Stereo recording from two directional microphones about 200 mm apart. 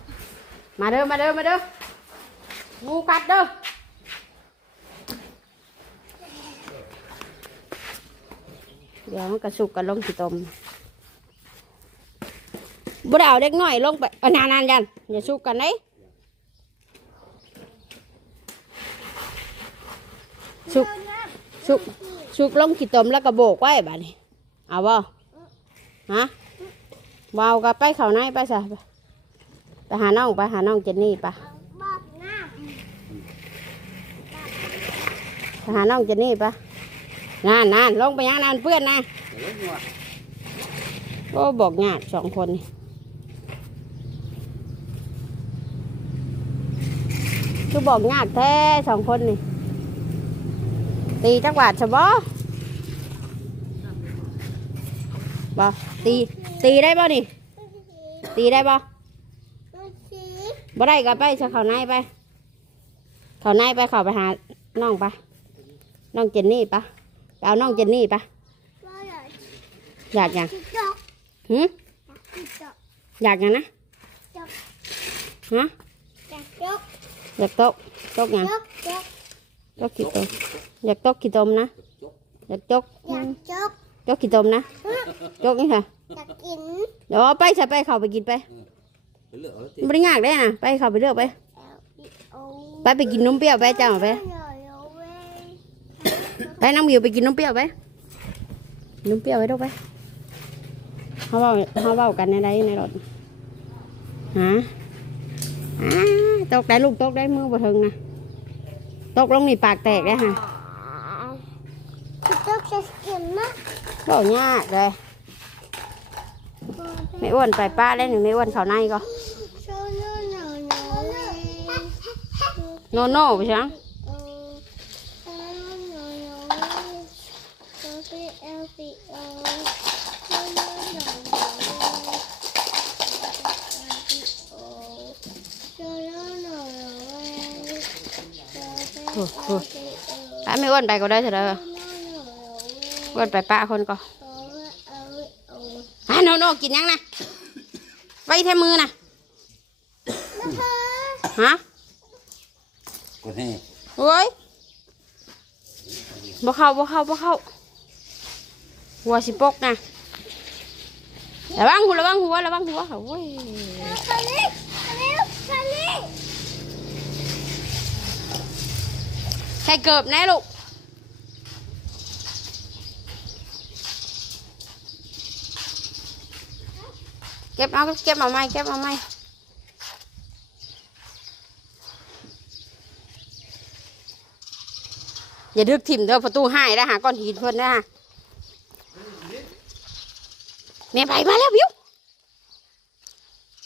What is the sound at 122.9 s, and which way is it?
Speech, 10° right (ahead or behind).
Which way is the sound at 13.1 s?
30° right (ahead or behind).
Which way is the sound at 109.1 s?
40° left (ahead or behind).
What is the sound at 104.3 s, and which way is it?
Speech, 35° left (ahead or behind).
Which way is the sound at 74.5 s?
60° left (ahead or behind).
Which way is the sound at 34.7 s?
40° left (ahead or behind).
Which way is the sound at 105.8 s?
45° left (ahead or behind).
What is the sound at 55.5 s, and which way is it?
A woman's voice, 40° right (ahead or behind).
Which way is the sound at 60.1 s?
55° right (ahead or behind).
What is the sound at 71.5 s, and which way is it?
Speech, 35° right (ahead or behind).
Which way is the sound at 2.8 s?
20° right (ahead or behind).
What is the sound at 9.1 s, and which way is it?
Speech, 5° right (ahead or behind).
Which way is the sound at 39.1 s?
40° left (ahead or behind).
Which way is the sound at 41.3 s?
25° right (ahead or behind).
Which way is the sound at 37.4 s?
20° right (ahead or behind).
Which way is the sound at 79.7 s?
40° right (ahead or behind).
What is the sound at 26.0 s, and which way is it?
Speech, 25° right (ahead or behind).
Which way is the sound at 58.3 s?
35° right (ahead or behind).